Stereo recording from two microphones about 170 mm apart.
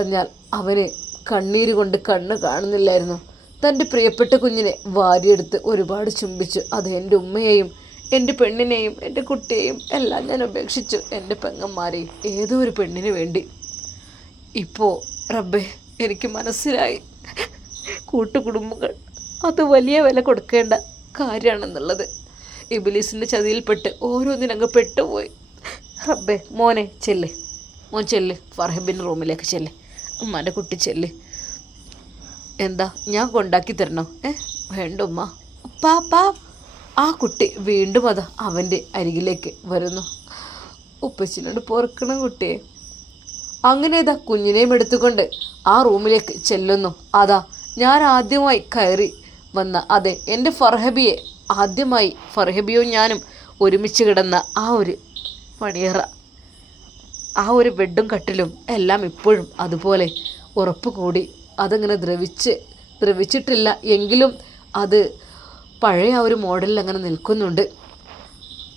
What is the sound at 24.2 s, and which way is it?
Speech, 5° left (ahead or behind).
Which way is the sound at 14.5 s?
10° left (ahead or behind).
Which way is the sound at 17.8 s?
10° right (ahead or behind).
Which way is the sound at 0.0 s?
20° left (ahead or behind).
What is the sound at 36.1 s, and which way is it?
A woman's voice, 10° left (ahead or behind).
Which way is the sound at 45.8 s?
15° left (ahead or behind).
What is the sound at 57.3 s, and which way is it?
A woman's voice, 5° right (ahead or behind).